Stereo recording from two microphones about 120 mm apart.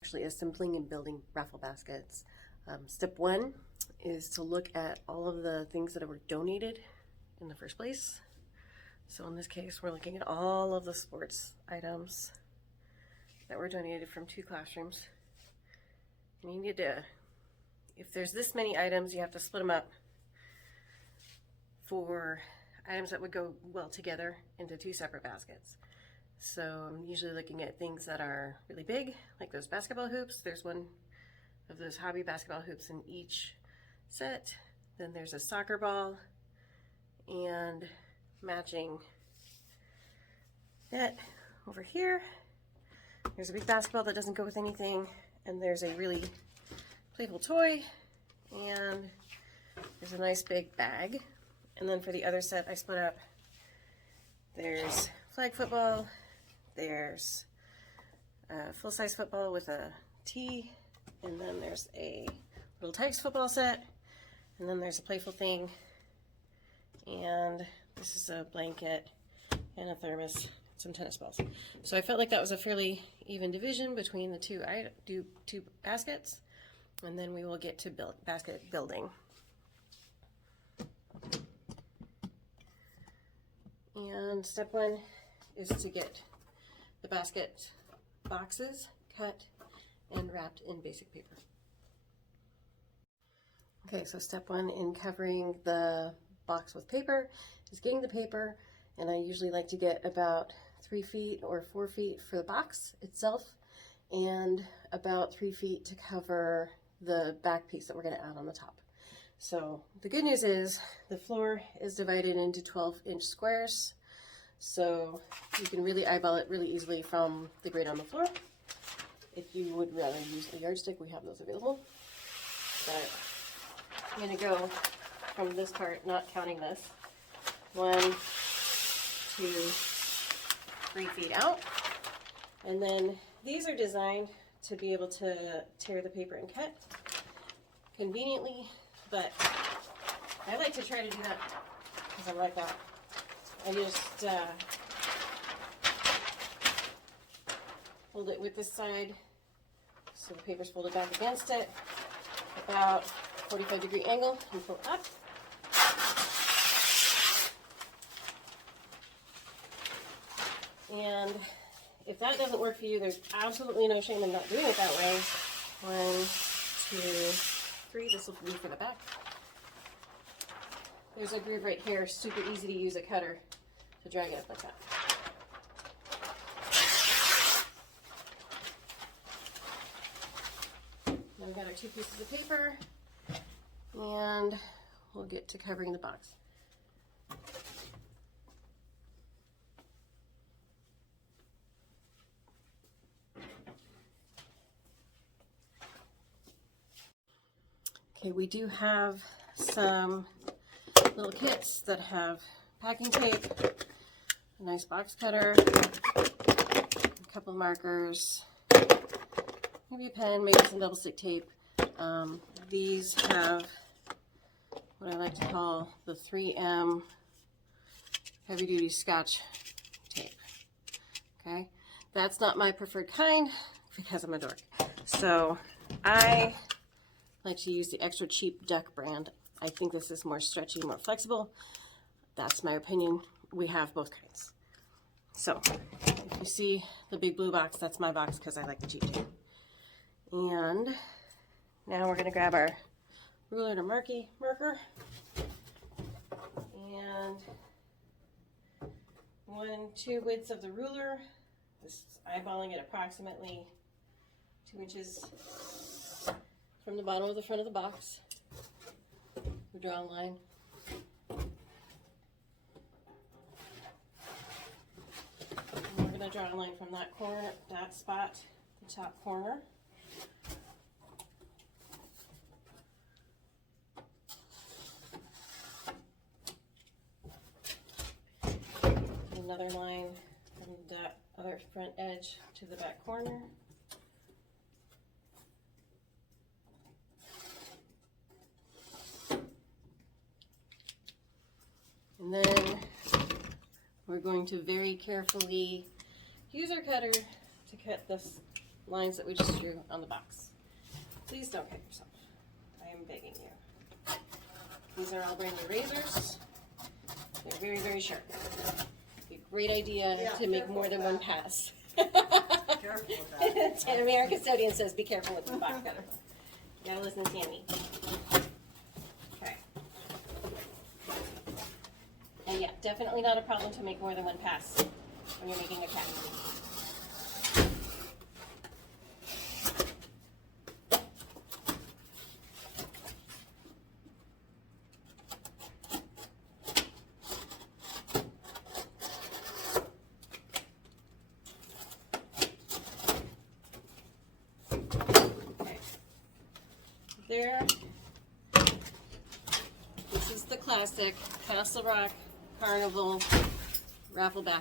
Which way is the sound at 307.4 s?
55° right (ahead or behind).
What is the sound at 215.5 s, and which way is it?
Speech, 35° right (ahead or behind).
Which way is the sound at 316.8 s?
50° right (ahead or behind).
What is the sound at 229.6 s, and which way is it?
Speech, 25° right (ahead or behind).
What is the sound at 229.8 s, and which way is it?
Speech, 35° right (ahead or behind).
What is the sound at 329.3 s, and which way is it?
Printer, 25° right (ahead or behind).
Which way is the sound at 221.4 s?
35° right (ahead or behind).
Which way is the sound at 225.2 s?
20° right (ahead or behind).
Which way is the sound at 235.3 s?
25° right (ahead or behind).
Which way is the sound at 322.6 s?
55° right (ahead or behind).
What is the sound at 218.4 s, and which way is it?
Speech, 35° right (ahead or behind).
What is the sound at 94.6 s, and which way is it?
A woman's voice, 30° right (ahead or behind).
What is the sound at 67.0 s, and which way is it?
Speech, 40° right (ahead or behind).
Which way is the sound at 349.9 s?
50° right (ahead or behind).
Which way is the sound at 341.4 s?
50° right (ahead or behind).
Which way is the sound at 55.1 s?
25° right (ahead or behind).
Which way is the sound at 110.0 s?
30° right (ahead or behind).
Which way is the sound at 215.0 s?
35° right (ahead or behind).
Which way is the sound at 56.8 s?
25° right (ahead or behind).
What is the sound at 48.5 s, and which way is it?
Speech, 25° right (ahead or behind).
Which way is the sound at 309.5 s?
50° right (ahead or behind).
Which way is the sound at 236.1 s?
60° left (ahead or behind).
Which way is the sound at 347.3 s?
50° right (ahead or behind).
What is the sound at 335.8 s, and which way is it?
Rub, 45° right (ahead or behind).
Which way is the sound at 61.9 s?
30° right (ahead or behind).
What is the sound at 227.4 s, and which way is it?
Speech, 40° right (ahead or behind).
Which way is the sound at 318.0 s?
40° right (ahead or behind).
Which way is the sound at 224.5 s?
75° left (ahead or behind).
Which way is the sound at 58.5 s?
25° right (ahead or behind).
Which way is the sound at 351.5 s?
50° right (ahead or behind).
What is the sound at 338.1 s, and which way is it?
Filing, 40° right (ahead or behind).